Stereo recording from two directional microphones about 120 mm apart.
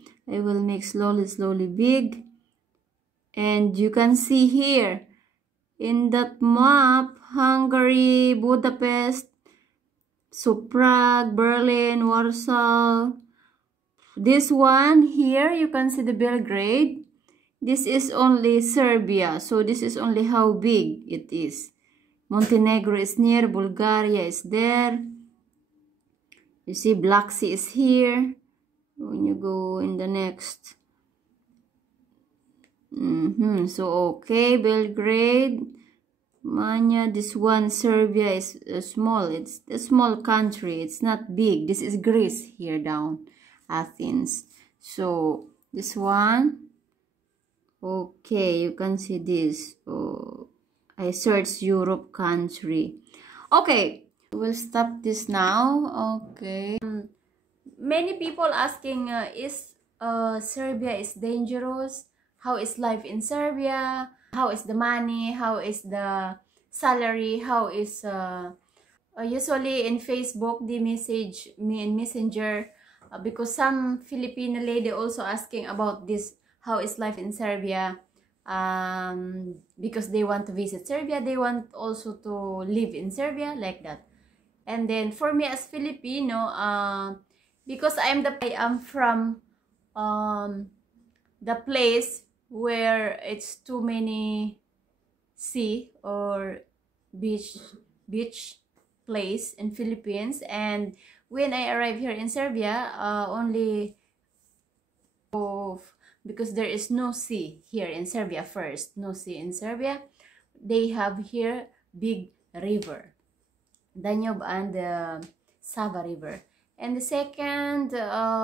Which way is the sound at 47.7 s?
25° right (ahead or behind).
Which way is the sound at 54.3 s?
25° right (ahead or behind).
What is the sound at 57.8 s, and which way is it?
A woman's voice, 10° right (ahead or behind).